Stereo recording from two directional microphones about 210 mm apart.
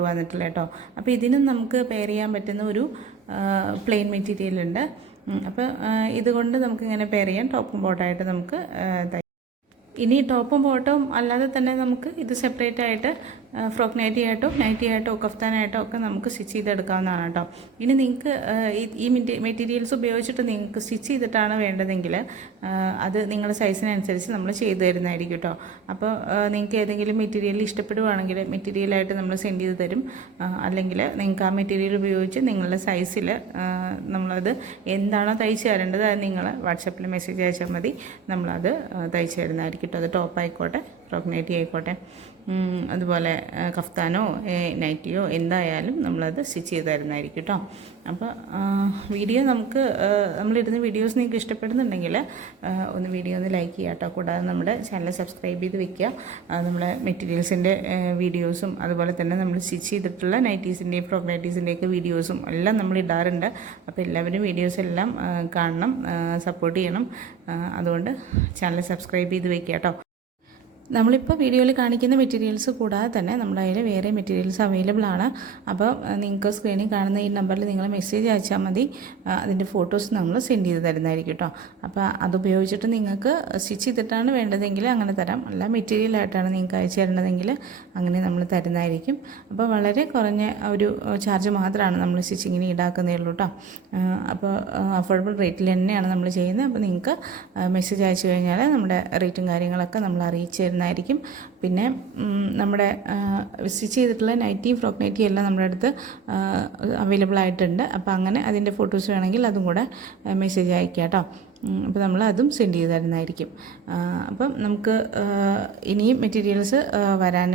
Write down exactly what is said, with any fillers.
വന്നിട്ടില്ല കേട്ടോ. അപ്പോൾ ഇതിനും നമുക്ക് പെയർ ചെയ്യാൻ പറ്റുന്ന ഒരു പ്ലെയിൻ മെറ്റീരിയൽ ഉണ്ട്. അപ്പോൾ ഇതുകൊണ്ട് നമുക്കിങ്ങനെ പെയർ ചെയ്യാൻ ടോപ്പും ബോട്ടമായിട്ട് നമുക്ക് ഇനി ടോപ്പും ബോട്ടവും അല്ലാതെ തന്നെ നമുക്ക് ഇത് സെപ്പറേറ്റ് ആയിട്ട് ഫ്രോക്ക് നൈറ്റി ആയിട്ടോ നൈറ്റി ആയിട്ടോ കഫ്താനായിട്ടോ ഒക്കെ നമുക്ക് സ്റ്റിച്ച് ചെയ്തെടുക്കാവുന്നതാണ് കേട്ടോ. ഇനി നിങ്ങൾക്ക് ഈ മെറ്റീരിയൽസ് ഉപയോഗിച്ചിട്ട് നിങ്ങൾക്ക് സ്റ്റിച്ച് ചെയ്തിട്ടാണ് വേണ്ടതെങ്കിൽ അത് നിങ്ങളുടെ സൈസിനനുസരിച്ച് നമ്മൾ ചെയ്തു തരുന്നതായിരിക്കും കേട്ടോ. അപ്പോൾ നിങ്ങൾക്ക് ഏതെങ്കിലും മെറ്റീരിയൽ ഇഷ്ടപ്പെടുവാണെങ്കിൽ മെറ്റീരിയലായിട്ട് നമ്മൾ സെൻഡ് ചെയ്ത് തരും. അല്ലെങ്കിൽ നിങ്ങൾക്ക് ആ മെറ്റീരിയൽ ഉപയോഗിച്ച് നിങ്ങളുടെ സൈസിൽ നമ്മളത് എന്താണോ തയ്ച്ച് തരേണ്ടത് അത് നിങ്ങൾ വാട്സപ്പിൽ മെസ്സേജ് അയച്ചാൽ മതി. നമ്മളത് തയ്ച്ച് തരുന്നതായിരിക്കും കേട്ടോ. അത് ടോപ്പ് ആയിക്കോട്ടെ ഫ്രോക്ക് നൈറ്റി ആയിക്കോട്ടെ അതുപോലെ കഫ്താനോ നൈറ്റിയോ എന്തായാലും നമ്മളത് സ്റ്റിച്ച് ചെയ്ത് തരുന്നതായിരിക്കും കേട്ടോ. അപ്പോൾ വീഡിയോ നമുക്ക് നമ്മളിടുന്ന വീഡിയോസ് നിങ്ങൾക്ക് ഇഷ്ടപ്പെടുന്നുണ്ടെങ്കിൽ ഒന്ന് വീഡിയോ ഒന്ന് ലൈക്ക് ചെയ്യുക കേട്ടോ. കൂടാതെ നമ്മുടെ ചാനൽ സബ്സ്ക്രൈബ് ചെയ്ത് വെക്കുക. നമ്മളെ മെറ്റീരിയൽസിൻ്റെ വീഡിയോസും അതുപോലെ തന്നെ നമ്മൾ സ്റ്റിച്ച് ചെയ്തിട്ടുള്ള നൈറ്റീസിൻ്റെയും ഫ്രോക്ക് നൈറ്റീസിൻ്റെയൊക്കെ വീഡിയോസും എല്ലാം നമ്മൾ ഇടാറുണ്ട്. അപ്പോൾ എല്ലാവരും വീഡിയോസ് എല്ലാം കാണണം, സപ്പോർട്ട് ചെയ്യണം. അതുകൊണ്ട് ചാനൽ സബ്സ്ക്രൈബ് ചെയ്ത് വെക്കുക കേട്ടോ. നമ്മളിപ്പോൾ വീഡിയോയിൽ കാണിക്കുന്ന മെറ്റീരിയൽസ് കൂടാതെ തന്നെ നമ്മുടെ കയ്യിൽ വേറെ മെറ്റീരിയൽസ് അവൈലബിൾ ആണ്. അപ്പോൾ നിങ്ങൾക്ക് സ്ക്രീനിൽ കാണുന്ന ഈ നമ്പറിൽ നിങ്ങൾ മെസ്സേജ് അയച്ചാൽ മതി. അതിൻ്റെ ഫോട്ടോസ് നമ്മൾ സെൻഡ് ചെയ്ത് തരുന്നതായിരിക്കും കേട്ടോ. അപ്പോൾ അതുപയോഗിച്ചിട്ട് നിങ്ങൾക്ക് സ്റ്റിച്ച് ചെയ്തിട്ടാണ് വേണ്ടതെങ്കിൽ അങ്ങനെ തരാം. അല്ല മെറ്റീരിയലായിട്ടാണ് നിങ്ങൾക്ക് അയച്ചു തരേണ്ടതെങ്കിൽ അങ്ങനെ നമ്മൾ തരുന്നതായിരിക്കും. അപ്പോൾ വളരെ കുറഞ്ഞ ഒരു ചാർജ് മാത്രമാണ് നമ്മൾ സ്റ്റിച്ചിങ്ങിന് ഈടാക്കുന്നേ ഉള്ളൂ കേട്ടോ. അപ്പോൾ അഫോർഡബിൾ റേറ്റിൽ തന്നെയാണ് നമ്മൾ ചെയ്യുന്നത്. അപ്പോൾ നിങ്ങൾക്ക് മെസ്സേജ് അയച്ചു കഴിഞ്ഞാൽ നമ്മുടെ റേറ്റും കാര്യങ്ങളൊക്കെ നമ്മൾ അറിയിച്ചു തരുന്നതായിരിക്കും. പിന്നെ നമ്മുടെ സ്റ്റിച്ച് ചെയ്തിട്ടുള്ള നൈറ്റിയും ഫ്രോക്ക് നൈറ്റിയും എല്ലാം നമ്മുടെ അടുത്ത് അവൈലബിൾ ആയിട്ടുണ്ട്. അപ്പോൾ അങ്ങനെ അതിൻ്റെ ഫോട്ടോസ് വേണമെങ്കിൽ അതും കൂടെ മെസ്സേജ് അയക്കാം കേട്ടോ. അപ്പോൾ നമ്മൾ അതും സെൻഡ് ചെയ്ത് തരുന്നതായിരിക്കും. അപ്പം നമുക്ക് ഇനിയും മെറ്റീരിയൽസ് വരാൻ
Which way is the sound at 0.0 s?
35° right (ahead or behind).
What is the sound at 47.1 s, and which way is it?
A woman's voice, 35° right (ahead or behind).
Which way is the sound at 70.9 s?
45° right (ahead or behind).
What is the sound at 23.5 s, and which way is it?
Speech, 35° right (ahead or behind).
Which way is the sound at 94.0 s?
40° right (ahead or behind).